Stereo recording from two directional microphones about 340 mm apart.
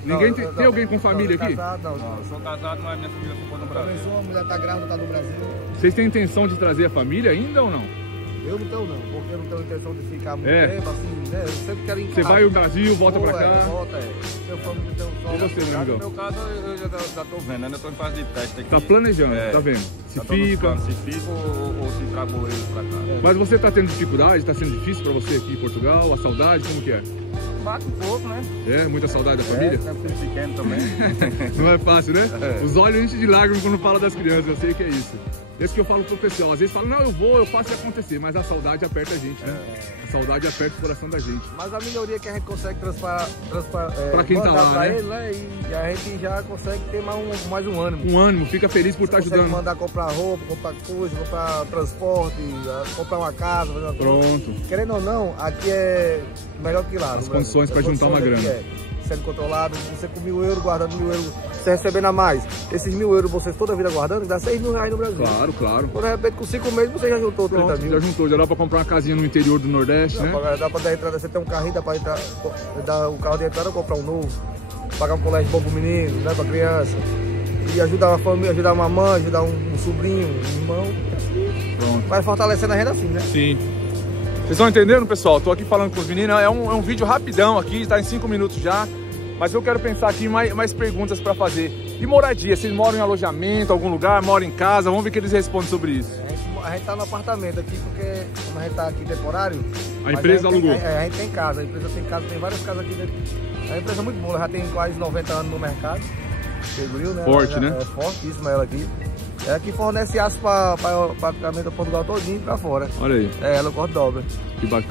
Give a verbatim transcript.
Ninguém não, tem, não, tem alguém com família aqui? Casado, não, não, eu sou casado, mas minha família ficou no Brasil. Começou, a mulher tá grávida, tá no Brasil. Vocês têm intenção de trazer a família ainda ou não? Eu não tenho não, porque eu não tenho intenção de ficar muito é. tempo, assim, né? Eu sempre quero encarar. Você vai ao Brasil, volta Pô, pra cá? É, volta, é. Meu família tem um só. E você, meu amigo? No meu caso, eu já, já tô vendo, ainda tô em fase de teste aqui. Tá planejando, é. tá vendo? Se já fica... Se fica ou, ou se trago eles pra cá. É. Mas você tá tendo dificuldade? Tá sendo difícil pra você aqui em Portugal? A saudade, como que é? Bate um pouco, né? É, muita saudade da família? É, sempre pequeno também. Não é fácil, né? É. Os olhos enchem de lágrimas quando fala das crianças, eu sei que é isso. Esse que eu falo pro pessoal, às vezes falam, não, eu vou, eu faço acontecer, mas a saudade aperta a gente, né? É. A saudade aperta o coração da gente. Mas a melhoria que a gente consegue transparar, transparar é, pra quem tá lá, pra né? ele, né? E a gente já consegue ter mais um, mais um ânimo. Um ânimo, fica feliz por estar tá ajudando. Mandar comprar roupa, comprar coisa, comprar transporte, comprar uma casa, fazer uma Pronto. Coisa. Querendo ou não, aqui é melhor que lá. As condições para juntar uma grana. É. Sendo controlado, você com mil euros, guardando mil euros, você recebendo a mais. Esses mil euros vocês toda a vida guardando, dá seis mil reais no Brasil. Claro, claro. Por de repente, com cinco meses você já juntou trinta Pronto, mil. Já juntou, já dá pra comprar uma casinha no interior do Nordeste, dá né? Pra, dá pra dar entrada, você tem um carrinho, dá pra entrar, dar um carro de entrada, comprar um novo, pagar um colégio bom pro menino, né, pra criança. E ajudar uma família, ajudar uma mãe, ajudar um, um sobrinho, um irmão. Pronto. Vai fortalecendo a renda assim, né? Sim. Vocês estão entendendo, pessoal? Tô aqui falando com os meninos, é um, é um vídeo rapidão aqui, tá em cinco minutos já. Mas eu quero pensar aqui mais, mais perguntas para fazer. E moradia? Vocês moram em alojamento, algum lugar? Moram em casa? Vamos ver o que eles respondem sobre isso. A gente, a gente tá no apartamento aqui, porque como a gente tá aqui temporário... A empresa a alugou? Tem, a, a gente tem casa, a empresa tem casa, tem várias casas aqui dentro. É uma empresa muito boa, ela já tem quase noventa anos no mercado. Seguril, né? Forte, né? É fortíssima ela aqui. Ela que fornece aço para praticamente o Portugal todinho para fora. Olha aí. É, ela corta dobra. Que bacana.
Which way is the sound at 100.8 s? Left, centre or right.
Centre.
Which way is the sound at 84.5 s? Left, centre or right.
Centre.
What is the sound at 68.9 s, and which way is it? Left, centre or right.
Speech, left.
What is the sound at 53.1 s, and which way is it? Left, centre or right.
Speech, centre.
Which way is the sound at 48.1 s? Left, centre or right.
Left.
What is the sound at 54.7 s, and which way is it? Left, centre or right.
Speech, centre.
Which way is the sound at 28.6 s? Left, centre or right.
Left.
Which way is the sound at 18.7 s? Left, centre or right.
Left.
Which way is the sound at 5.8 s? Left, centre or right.
Left.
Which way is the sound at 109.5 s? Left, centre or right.
Centre.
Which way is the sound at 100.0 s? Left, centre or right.
Left.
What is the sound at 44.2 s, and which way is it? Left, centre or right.
Speech, left.